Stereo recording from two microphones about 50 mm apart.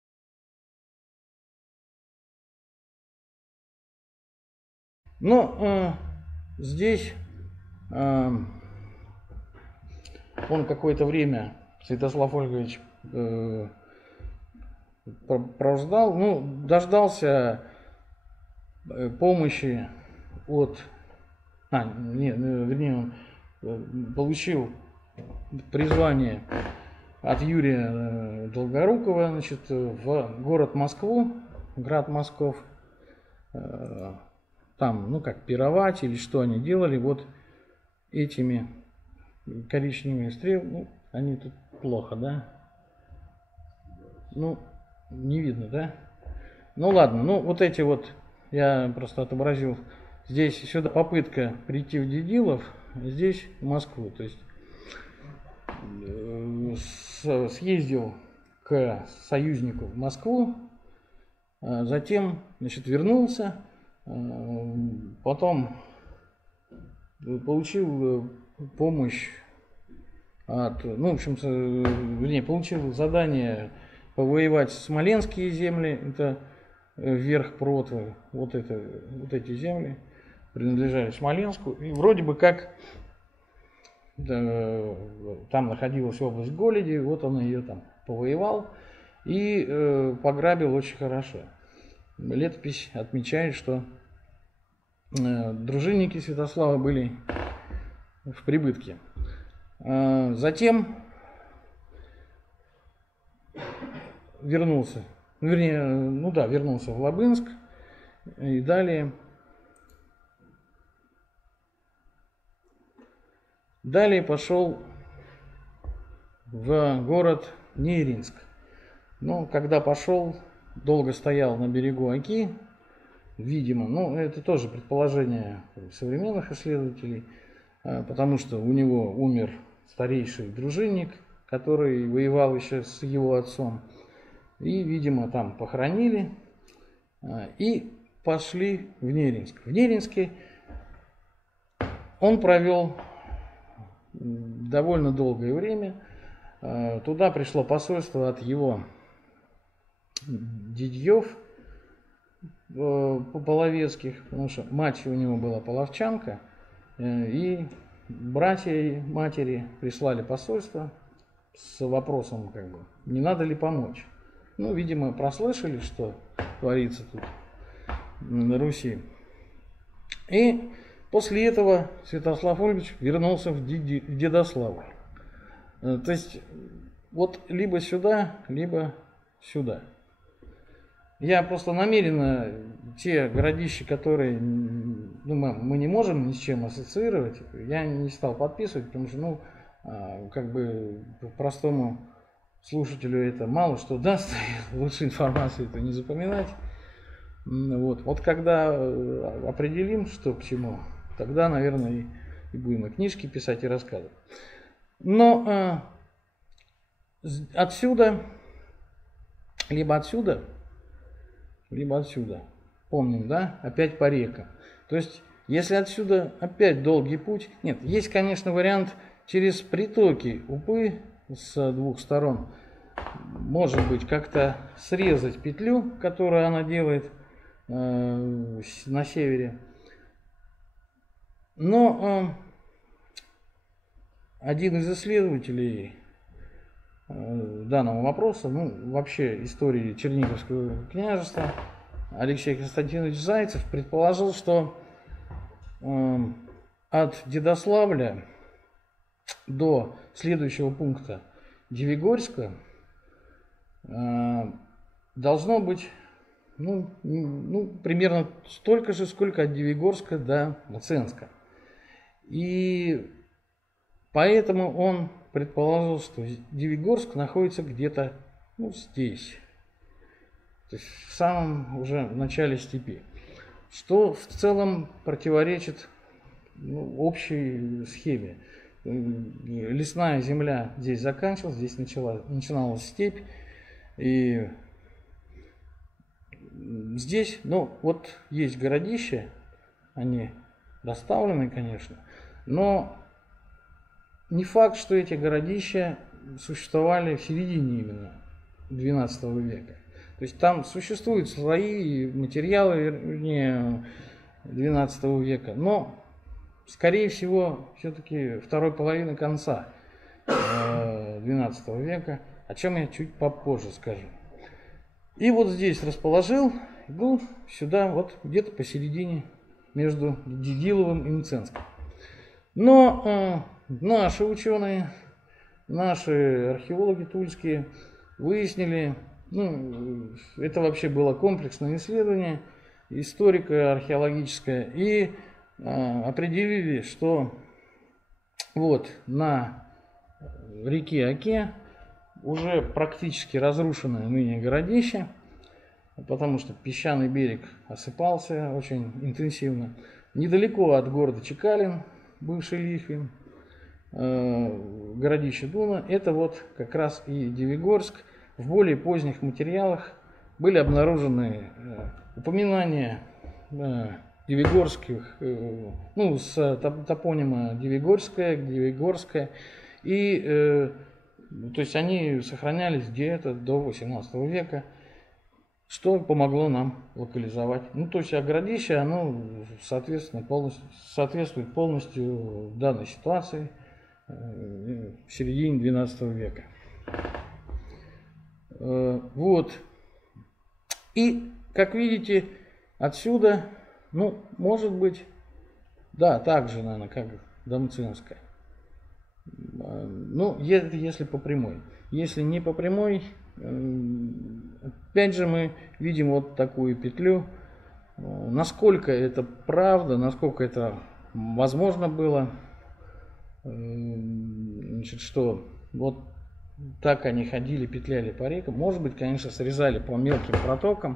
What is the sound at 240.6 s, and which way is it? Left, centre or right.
Speech, centre.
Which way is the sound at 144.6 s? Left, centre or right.
Centre.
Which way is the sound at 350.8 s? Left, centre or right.
Centre.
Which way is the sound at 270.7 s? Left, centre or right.
Centre.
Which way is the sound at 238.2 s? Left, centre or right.
Centre.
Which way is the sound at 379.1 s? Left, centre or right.
Centre.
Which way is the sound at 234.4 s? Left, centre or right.
Centre.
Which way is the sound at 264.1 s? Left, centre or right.
Centre.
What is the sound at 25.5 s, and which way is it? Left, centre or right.
Speech, centre.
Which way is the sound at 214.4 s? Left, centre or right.
Centre.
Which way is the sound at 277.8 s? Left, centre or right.
Centre.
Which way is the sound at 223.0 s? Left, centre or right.
Centre.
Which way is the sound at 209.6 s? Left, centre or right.
Centre.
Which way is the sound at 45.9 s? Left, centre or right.
Centre.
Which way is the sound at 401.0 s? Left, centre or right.
Centre.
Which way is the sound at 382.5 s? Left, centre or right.
Centre.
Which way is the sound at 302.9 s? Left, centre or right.
Centre.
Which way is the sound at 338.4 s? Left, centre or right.
Centre.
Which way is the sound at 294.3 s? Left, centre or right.
Centre.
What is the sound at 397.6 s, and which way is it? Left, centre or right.
A man's voice, centre.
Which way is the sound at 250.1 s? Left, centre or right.
Centre.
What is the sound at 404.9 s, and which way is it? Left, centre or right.
A man's voice, centre.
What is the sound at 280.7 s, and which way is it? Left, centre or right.
A man's voice, centre.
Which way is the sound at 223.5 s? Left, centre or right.
Centre.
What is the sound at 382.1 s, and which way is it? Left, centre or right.
A man's voice, centre.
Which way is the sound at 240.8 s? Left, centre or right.
Centre.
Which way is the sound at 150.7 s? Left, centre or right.
Centre.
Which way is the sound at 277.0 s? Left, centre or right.
Centre.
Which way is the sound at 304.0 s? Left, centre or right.
Centre.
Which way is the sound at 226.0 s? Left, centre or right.
Centre.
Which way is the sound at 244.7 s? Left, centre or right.
Centre.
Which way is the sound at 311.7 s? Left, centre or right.
Centre.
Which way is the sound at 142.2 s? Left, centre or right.
Centre.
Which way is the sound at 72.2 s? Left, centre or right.
Centre.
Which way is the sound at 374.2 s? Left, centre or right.
Centre.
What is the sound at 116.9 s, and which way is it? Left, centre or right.
Speech, centre.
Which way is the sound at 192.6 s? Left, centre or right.
Centre.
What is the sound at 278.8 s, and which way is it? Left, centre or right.
Speech, centre.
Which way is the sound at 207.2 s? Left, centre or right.
Centre.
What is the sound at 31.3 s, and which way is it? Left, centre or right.
A man's voice, centre.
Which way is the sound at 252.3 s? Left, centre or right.
Centre.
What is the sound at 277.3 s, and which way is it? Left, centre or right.
Speech, centre.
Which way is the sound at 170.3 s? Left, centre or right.
Centre.